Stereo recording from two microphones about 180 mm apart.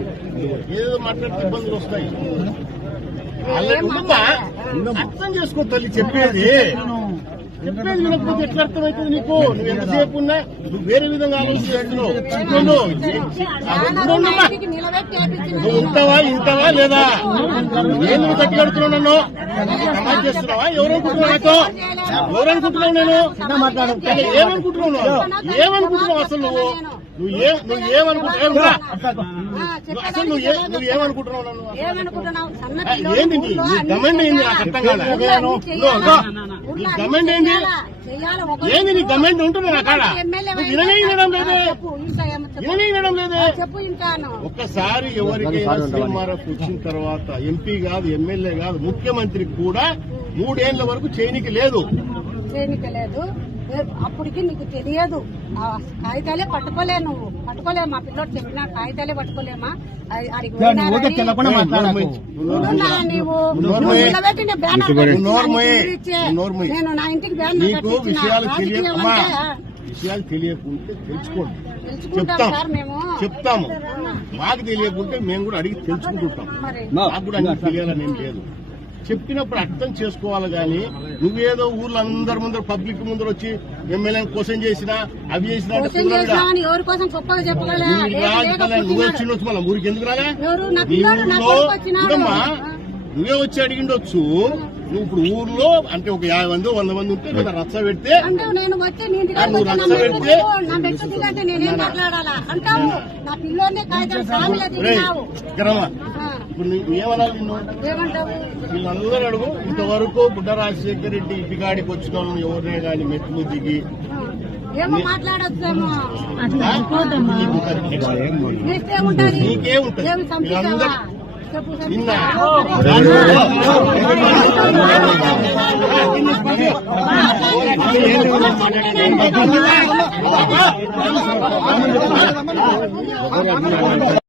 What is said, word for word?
ఏదో మాట్లాడితే ఇబ్బందులు వస్తాయి. అర్థం చేసుకో తల్లి, చెప్పేది చెప్పేది వినకపోతే ఎట్లా అర్థమవుతుంది నీకు? నువ్వు ఎంతసేపు ఉన్నా నువ్వు వేరే విధంగా ఆలోచిస్తున్నావు. నువ్వు ఉంటావా ఇంటావా లేదా? నేను నువ్వు గట్టి కడుతున్నావు, నన్ను సమాజ్ చేస్తున్నావా? ఎవరనుకుంటున్నావు? నాతో ఎవరనుకుంటున్నావు? నేను ఏమనుకుంటున్నావు? ఏమనుకుంటున్నావు అసలు నువ్వు? నువ్వు ఏ నువ్వు ఏమనుకుంటున్నావు? అసలు నువ్వు నువ్వు ఏమనుకుంటున్నావు? నన్ను ఏంది నీ గమెండ్ ఏంది? నాకు అర్థం కాదు. నీ గమెండ్ ఏంది? ఏంది నీ గమెండ్ ఉంటుంది నా కాడ? విననే వినడం లేదే, విననే వినడం లేదే. ఒక్కసారి ఎవరికైనా శ్రీమారకు వచ్చిన తర్వాత ఎంపీ కాదు, ఎమ్మెల్యే కాదు, ముఖ్యమంత్రికి కూడా మూడేళ్ల వరకు చేయనికి లేదు చేయనికి లేదు అప్పటికి నీకు తెలియదు. కాగితాలే పట్టుకోలే, నువ్వు పట్టుకోలే. మా పిల్లోడు చెప్పిన కాగితాలే పట్టుకోలేమా? నేను నా ఇంటికి బ్యాన్ విషయాలు తెలియకుంటే తెలుసుకోండి, చెప్తాం చెప్తాము. మాకు తెలియకుంటే మేము కూడా అడిగి తెలుసుకుంటుంటాం. మాకు కూడా అన్ని తెలియాలని ఏం లేదు. చెప్పినప్పుడు అర్థం చేసుకోవాలి. కానీ నువ్వేదో ఊర్లో అందరి ముందర పబ్లిక్ ముందర వచ్చి ఎమ్మెల్యేని క్వశ్చన్ చేసినా అవి చేసినా నువ్వు వచ్చిండొచ్చు. మళ్ళీ ఊరికి ఎందుకు రాలే? ఊళ్ళోమ్మా నువ్వే వచ్చి అడిగిండొచ్చు. నువ్వు ఇప్పుడు ఊర్లో అంటే ఒక యాభై మంది వంద మంది ఉంటే కదా రచ్చ పెడితే నువ్వు రచ్చ పెడితే ఇప్పుడు నువ్వేమనాలి? నిన్ను వీళ్ళందరూ అడుగు. ఇంతవరకు బుడ్డ రాజశేఖర రెడ్డి ఇంటికాడికి వచ్చిన వాళ్ళని ఎవరినే కానీ మెట్లు దిగి నీకే ఉంటుంది. వీళ్ళందరూ నిన్న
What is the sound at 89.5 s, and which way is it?
Speech, 5° right (ahead or behind).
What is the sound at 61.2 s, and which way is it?
Speech, 10° right (ahead or behind).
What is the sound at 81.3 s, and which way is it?
A man's voice, centre (ahead or behind).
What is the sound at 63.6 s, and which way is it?
Speech, 10° right (ahead or behind).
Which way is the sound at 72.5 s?
25° left (ahead or behind).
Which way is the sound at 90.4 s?
25° left (ahead or behind).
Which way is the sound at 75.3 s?
10° right (ahead or behind).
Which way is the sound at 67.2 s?
20° left (ahead or behind).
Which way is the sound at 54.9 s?
20° left (ahead or behind).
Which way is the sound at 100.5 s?
15° left (ahead or behind).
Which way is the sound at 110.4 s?
5° right (ahead or behind).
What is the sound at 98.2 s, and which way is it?
Speech, 20° left (ahead or behind).